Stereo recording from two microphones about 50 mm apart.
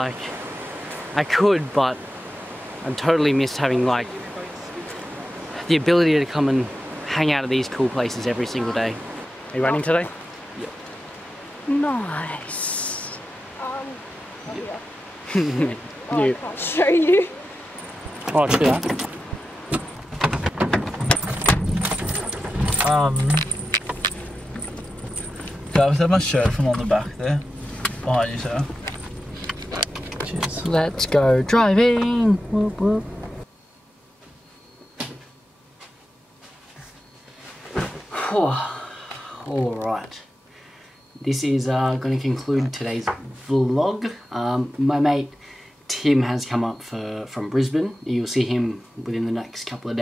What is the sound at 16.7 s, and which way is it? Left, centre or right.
A woman's voice, left.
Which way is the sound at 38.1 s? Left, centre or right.
Left.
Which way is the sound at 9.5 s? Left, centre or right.
Left.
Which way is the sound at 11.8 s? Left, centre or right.
Left.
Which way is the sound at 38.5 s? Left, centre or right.
Left.